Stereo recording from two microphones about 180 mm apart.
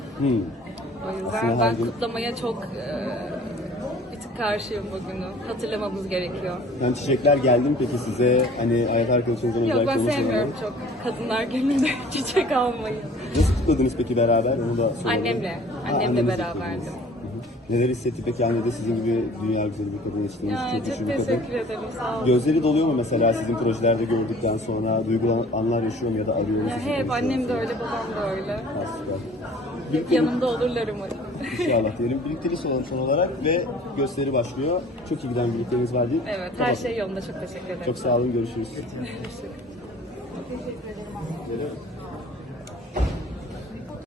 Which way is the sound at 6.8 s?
35° left (ahead or behind).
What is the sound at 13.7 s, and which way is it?
A man's voice, 40° left (ahead or behind).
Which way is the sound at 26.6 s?
Centre (ahead or behind).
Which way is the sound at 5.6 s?
5° right (ahead or behind).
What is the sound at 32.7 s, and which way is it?
Speech, 50° left (ahead or behind).